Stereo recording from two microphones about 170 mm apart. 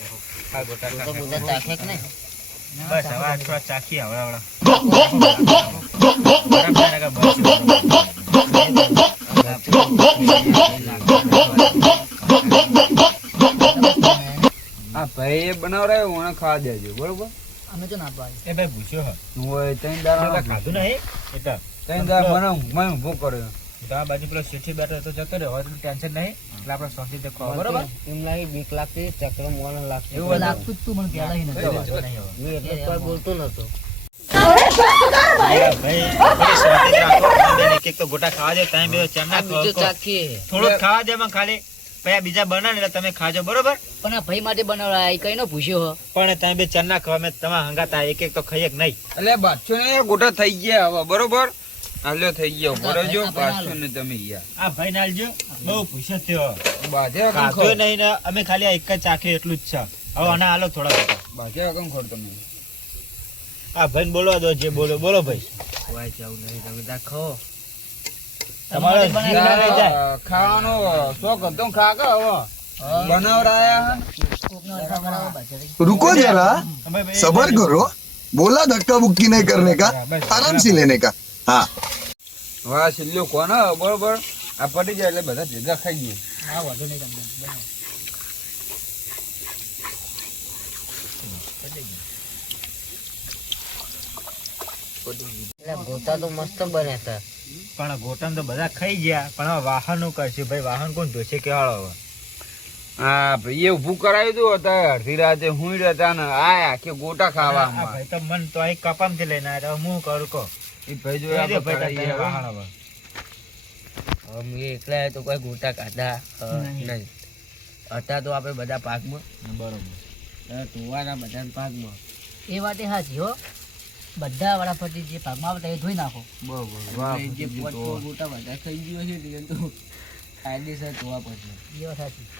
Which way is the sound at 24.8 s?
35° right (ahead or behind).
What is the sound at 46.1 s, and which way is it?
Speech, 55° right (ahead or behind).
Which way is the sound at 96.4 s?
15° right (ahead or behind).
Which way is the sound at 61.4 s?
50° left (ahead or behind).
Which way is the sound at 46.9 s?
20° right (ahead or behind).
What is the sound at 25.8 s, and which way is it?
Speech, 15° right (ahead or behind).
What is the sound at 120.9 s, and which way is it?
Speech, 10° right (ahead or behind).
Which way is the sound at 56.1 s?
30° right (ahead or behind).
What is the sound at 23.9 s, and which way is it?
Speech, 40° right (ahead or behind).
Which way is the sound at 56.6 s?
5° right (ahead or behind).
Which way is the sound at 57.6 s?
35° right (ahead or behind).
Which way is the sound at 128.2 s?
30° right (ahead or behind).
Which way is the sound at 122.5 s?
5° right (ahead or behind).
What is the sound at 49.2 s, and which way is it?
Speech, 70° left (ahead or behind).